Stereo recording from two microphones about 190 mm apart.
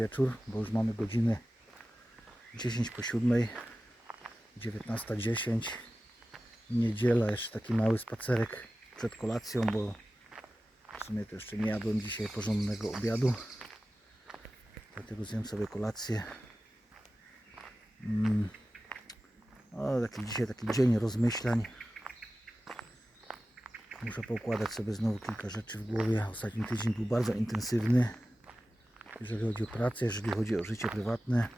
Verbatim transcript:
Wieczór, bo już mamy godzinę dziesięć po siódmej, dziewiętnasta dziesięć. Niedziela, jeszcze taki mały spacerek przed kolacją, bo w sumie to jeszcze nie jadłem dzisiaj porządnego obiadu, dlatego zjem sobie kolację. Mm. O, taki dzisiaj taki dzień rozmyślań. Muszę poukładać sobie znowu kilka rzeczy w głowie. Ostatni tydzień był bardzo intensywny, jeżeli chodzi o pracę, jeżeli chodzi o życie prywatne.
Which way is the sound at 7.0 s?
10° left (ahead or behind).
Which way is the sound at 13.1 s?
10° left (ahead or behind).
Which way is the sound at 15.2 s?
20° left (ahead or behind).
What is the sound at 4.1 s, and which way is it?
Walk, 5° right (ahead or behind).